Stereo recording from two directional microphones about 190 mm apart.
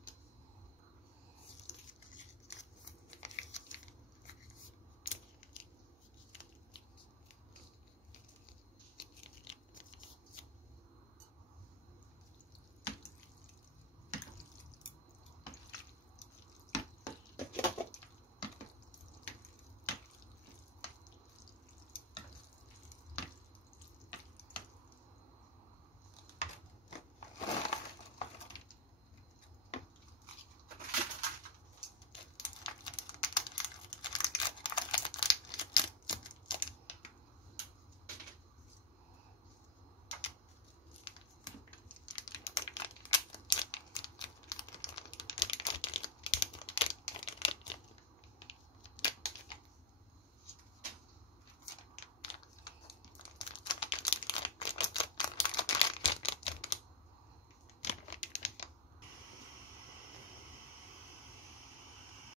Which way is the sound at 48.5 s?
30° left (ahead or behind).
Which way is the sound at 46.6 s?
25° left (ahead or behind).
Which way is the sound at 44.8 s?
25° left (ahead or behind).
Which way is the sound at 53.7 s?
30° left (ahead or behind).